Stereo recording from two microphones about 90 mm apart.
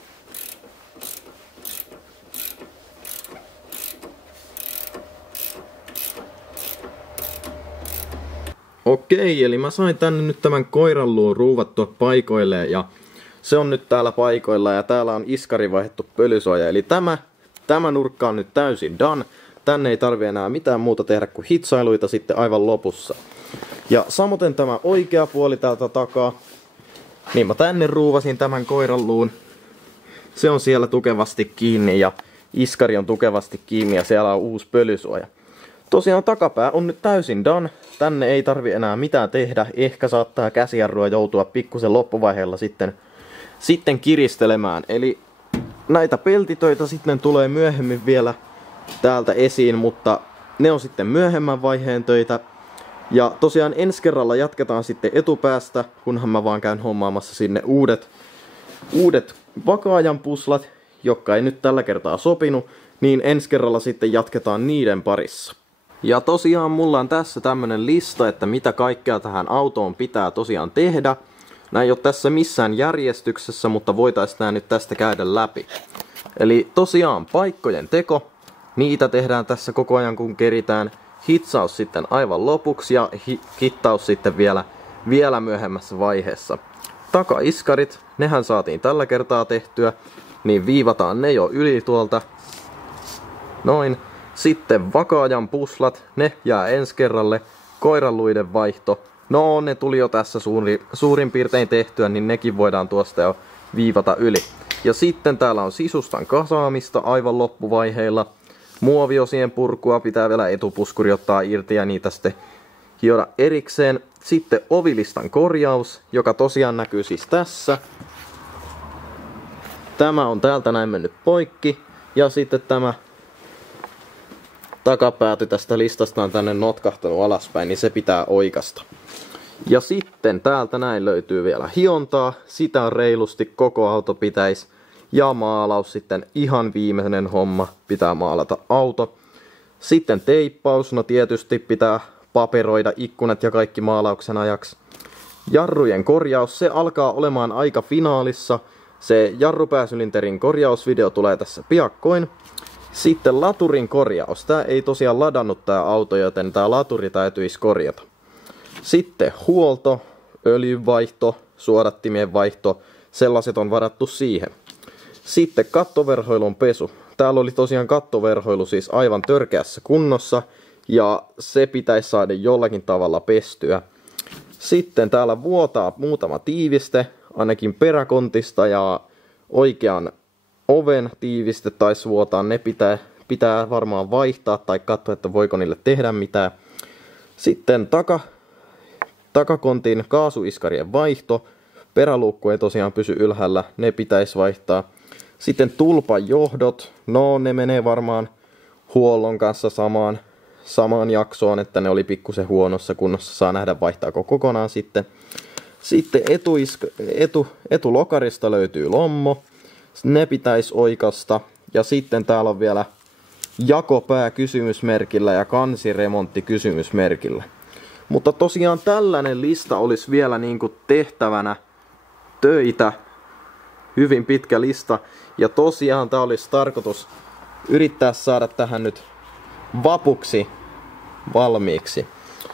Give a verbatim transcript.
Okei, eli mä sain tänne nyt tämän koiran luun ruuvattua paikoilleen ja se on nyt täällä paikoilla ja täällä on iskari vaihdettu pölysuoja. Eli tämä, tämä nurkka on nyt täysin done. Tänne ei tarvi enää mitään muuta tehdä kuin hitsailuita sitten aivan lopussa. Ja samoin tämä oikea puoli täältä takaa. Niin mä tänne ruuvasin tämän koiran luun. Se on siellä tukevasti kiinni ja iskari on tukevasti kiinni ja siellä on uusi pölysuoja. Tosiaan takapää on nyt täysin done. Tänne ei tarvi enää mitään tehdä. Ehkä saattaa käsijarrua joutua pikkusen loppuvaiheella sitten, sitten kiristelemään. Eli näitä peltitöitä sitten tulee myöhemmin vielä täältä esiin, mutta ne on sitten myöhemmän vaiheen töitä. Ja tosiaan ensi kerralla jatketaan sitten etupäästä, kunhan mä vaan käyn hommaamassa sinne uudet, uudet vakaajan puslat, jotka ei nyt tällä kertaa sopinut, niin ensi kerralla sitten jatketaan niiden parissa. Ja tosiaan mulla on tässä tämmönen lista, että mitä kaikkea tähän autoon pitää tosiaan tehdä. Nää ei ole tässä missään järjestyksessä, mutta voitaisiin nää nyt tästä käydä läpi. Eli tosiaan paikkojen teko, niitä tehdään tässä koko ajan kun keritään. Hitsaus sitten aivan lopuksi ja kittaus sitten vielä, vielä myöhemmässä vaiheessa. Takaiskarit, nehän saatiin tällä kertaa tehtyä, niin viivataan ne jo yli tuolta. Noin. Sitten vakaajan puslat, ne jää ensi kerralle. Koiranluiden vaihto, no ne tuli jo tässä suuri, suurin piirtein tehtyä, niin nekin voidaan tuosta jo viivata yli. Ja sitten täällä on sisustan kasaamista aivan loppuvaiheilla. Muoviosien purkua pitää vielä etupuskuri ottaa irti ja niitä sitten hioda erikseen. Sitten ovilistan korjaus, joka tosiaan näkyy siis tässä. Tämä on täältä näin mennyt poikki. Ja sitten tämä takapääty tästä listasta on tänne notkahtanut alaspäin, niin se pitää oikasta. Ja sitten täältä näin löytyy vielä hiontaa. Sitä reilusti koko auto pitäisi. Ja maalaus sitten ihan viimeinen homma, pitää maalata auto. Sitten teippaus, no tietysti pitää paperoida ikkunat ja kaikki maalauksen ajaksi. Jarrujen korjaus, se alkaa olemaan aika finaalissa. Se jarrupääsylinterin korjausvideo tulee tässä piakkoin. Sitten laturin korjaus, tää ei tosiaan ladannut tää auto, joten tää laturi täytyisi korjata. Sitten huolto, öljynvaihto, suodattimien vaihto, sellaiset on varattu siihen. Sitten kattoverhoilun pesu. Täällä oli tosiaan kattoverhoilu siis aivan törkeässä kunnossa ja se pitäisi saada jollakin tavalla pestyä. Sitten täällä vuotaa muutama tiiviste, ainakin peräkontista ja oikean oven tiiviste taisi vuotaa. Ne pitää, pitää varmaan vaihtaa tai katsoa, että voiko niille tehdä mitään. Sitten taka, takakontin kaasuiskarien vaihto. Peräluukku ei tosiaan pysy ylhäällä, ne pitäisi vaihtaa. Sitten tulpan johdot, no ne menee varmaan huollon kanssa samaan, samaan jaksoon, että ne oli pikkusen huonossa kunnossa, saa nähdä vaihtaako kokonaan sitten. Sitten etuisk, etu, etulokarista löytyy lommo, ne pitäisi oikasta. Ja sitten täällä on vielä jakopää kysymysmerkillä ja kansiremontti kysymysmerkillä. Mutta tosiaan tällainen lista olisi vielä niinku tehtävänä töitä. Hyvin pitkä lista. Ja tosiaan tää olisi tarkoitus yrittää saada tähän nyt vapuksi valmiiksi.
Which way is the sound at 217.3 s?
15° left (ahead or behind).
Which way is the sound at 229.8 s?
10° left (ahead or behind).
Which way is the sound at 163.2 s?
Centre (ahead or behind).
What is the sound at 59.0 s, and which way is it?
Speech, 15° right (ahead or behind).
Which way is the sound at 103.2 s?
15° left (ahead or behind).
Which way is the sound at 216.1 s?
15° right (ahead or behind).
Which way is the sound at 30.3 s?
5° right (ahead or behind).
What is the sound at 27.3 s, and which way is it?
Speech, 15° left (ahead or behind).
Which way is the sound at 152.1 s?
5° right (ahead or behind).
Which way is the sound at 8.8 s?
10° right (ahead or behind).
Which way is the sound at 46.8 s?
5° left (ahead or behind).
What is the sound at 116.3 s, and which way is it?
Speech, 5° right (ahead or behind).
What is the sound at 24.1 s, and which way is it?
Speech, 25° left (ahead or behind).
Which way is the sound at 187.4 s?
5° right (ahead or behind).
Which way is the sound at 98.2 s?
5° left (ahead or behind).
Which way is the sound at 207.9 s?
15° right (ahead or behind).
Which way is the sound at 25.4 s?
15° left (ahead or behind).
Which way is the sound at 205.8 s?
5° right (ahead or behind).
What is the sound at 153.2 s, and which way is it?
Speech, centre (ahead or behind).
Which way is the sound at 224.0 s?
30° left (ahead or behind).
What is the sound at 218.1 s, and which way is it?
Speech, 10° right (ahead or behind).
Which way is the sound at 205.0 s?
15° left (ahead or behind).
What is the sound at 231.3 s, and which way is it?
Speech, centre (ahead or behind).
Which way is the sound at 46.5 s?
25° left (ahead or behind).